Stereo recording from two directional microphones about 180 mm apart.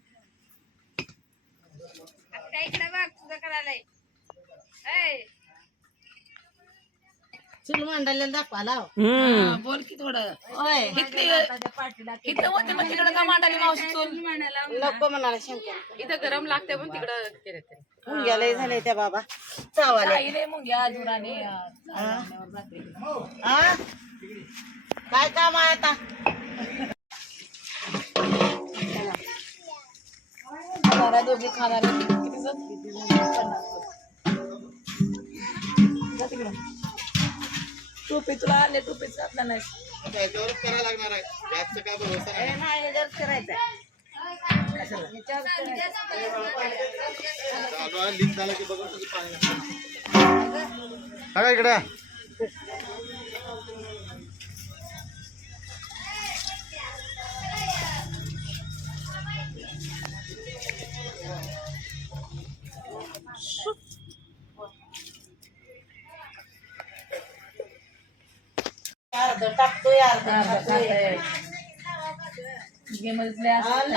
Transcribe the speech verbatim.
आता इकडे बघ तुझं करायला चूल मांडायला दाखवा लाव बोल की थोडं इथं होते मग तिकडं का मांडाली मावशी चूल नको म्हणाला शंकर इथं गरम लागते पण तिकडं केलं तरी मुंग्याला झाले त्या बाबा चावाले मुंग्या जुराने काय काम आहे आता दोघी खाणार टोपी तुला आले टोपीच आपला नाही त्याच्यावर करायला लागणार आहे जास्त काय भरोसा नाही नाही याच्यावर करायचं आहे लीक झालं की बघा कसं पाणी हा इकडे टाकतोय अर्धा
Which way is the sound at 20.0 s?
10° left (ahead or behind).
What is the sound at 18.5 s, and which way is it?
A woman's voice, 10° right (ahead or behind).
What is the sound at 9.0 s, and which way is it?
Speech, 30° right (ahead or behind).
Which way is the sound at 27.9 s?
Centre (ahead or behind).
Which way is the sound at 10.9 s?
35° right (ahead or behind).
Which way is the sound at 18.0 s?
20° left (ahead or behind).